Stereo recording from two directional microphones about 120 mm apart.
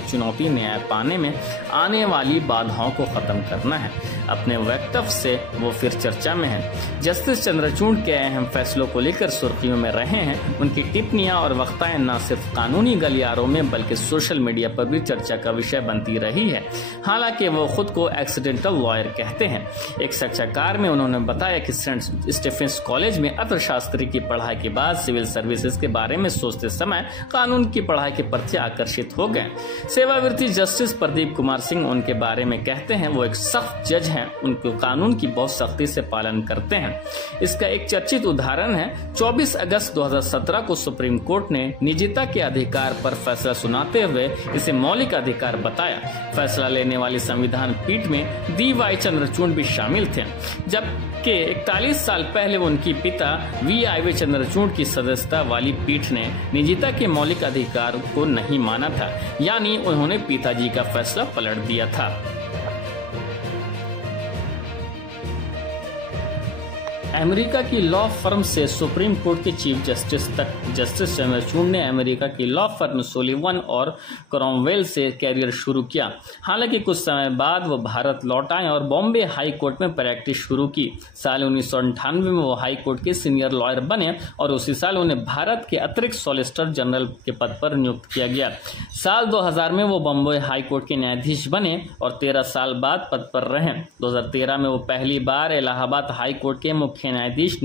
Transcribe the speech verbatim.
चुनौती न्याय पाने में आने वाली बाधाओं को खत्म करना है। अपने वक्तव्य से वो फिर चर्चा में है। जस्टिस चंद्रचूड़ के अहम फैसलों को लेकर सुर्खियों में रहे हैं। उनकी टिप्पणियां और वक्ताएं न सिर्फ कानूनी गलियारों में बल्कि सोशल मीडिया पर भी चर्चा का विषय बनती रही है। हालांकि वो खुद को एक्सीडेंटल लॉयर कहते हैं। एक साक्षात्कार में उन्होंने बताया कि सेंट स्टीफेंस कॉलेज में अर्थशास्त्री की पढ़ाई के बाद सिविल सर्विसेज के बारे में सोचते समय कानून की पढ़ाई के प्रति आकर्षित हो गए। सेवावृत्ति जस्टिस प्रदीप कुमार सिंह उनके बारे में कहते हैं, वो एक सख्त जज हैं, उनको कानून की बहुत सख्ती से पालन करते हैं। इसका एक चर्चित उदाहरण है चौबीस अगस्त दो हज़ार सत्रह को सुप्रीम कोर्ट ने निजता के अधिकार पर फैसला सुनाते हुए इसे मौलिक अधिकार बताया। फैसला लेने वाली संविधान पीठ में डी वाई चंद्रचूड़ भी शामिल थे, जबकि इकतालीस साल पहले उनकी पिता वी आई वी चंद्रचूड़ की सदस्यता वाली पीठ ने निजता के मौलिक अधिकार को नहीं माना था, यानी उन्होंने पिताजी का फैसला पलट दिया था। अमेरिका की लॉ फर्म से सुप्रीम कोर्ट के चीफ जस्टिस तक जस्टिस चंद्रचूड़ ने अमेरिका की लॉ फर्म सुलिवन और क्रॉमवेल से कैरियर शुरू किया। हालांकि कुछ समय बाद वो भारत लौट आए और बॉम्बे हाई कोर्ट में प्रैक्टिस शुरू की। साल उन्नीस सौ अंठानवे में वो हाई कोर्ट के सीनियर लॉयर बने और उसी साल उन्हें भारत के अतिरिक्त सॉलिसिटर जनरल के पद पर नियुक्त किया गया। साल दो हज़ार में वो बॉम्बे हाई कोर्ट के न्यायाधीश बने और तेरह साल बाद पद पर रहे। दो हज़ार तेरह में वो पहली बार इलाहाबाद हाई कोर्ट के मुख्य न्यायाधीश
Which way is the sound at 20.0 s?
35° left (ahead or behind).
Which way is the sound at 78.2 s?
40° left (ahead or behind).